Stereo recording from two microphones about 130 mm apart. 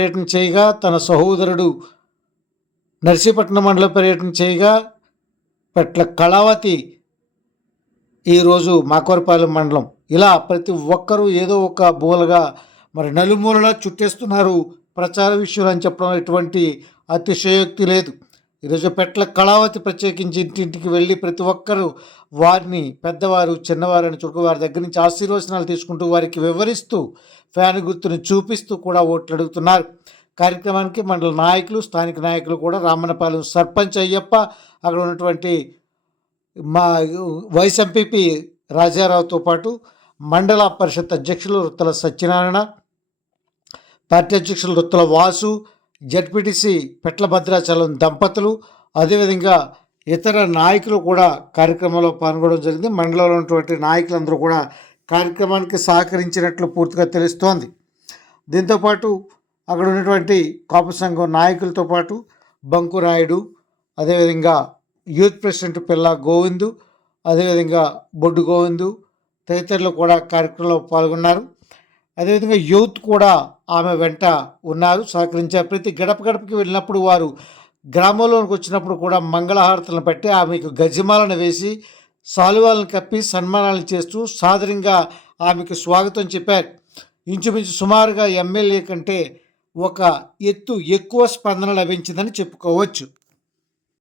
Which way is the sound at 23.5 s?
35° left (ahead or behind).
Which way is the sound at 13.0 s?
65° left (ahead or behind).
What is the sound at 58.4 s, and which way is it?
Speech, 20° left (ahead or behind).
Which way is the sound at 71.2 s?
70° left (ahead or behind).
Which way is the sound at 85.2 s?
65° left (ahead or behind).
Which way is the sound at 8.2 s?
60° left (ahead or behind).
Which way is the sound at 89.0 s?
55° left (ahead or behind).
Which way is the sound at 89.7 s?
45° left (ahead or behind).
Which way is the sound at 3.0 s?
45° left (ahead or behind).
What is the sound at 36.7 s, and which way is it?
A man's voice, 50° left (ahead or behind).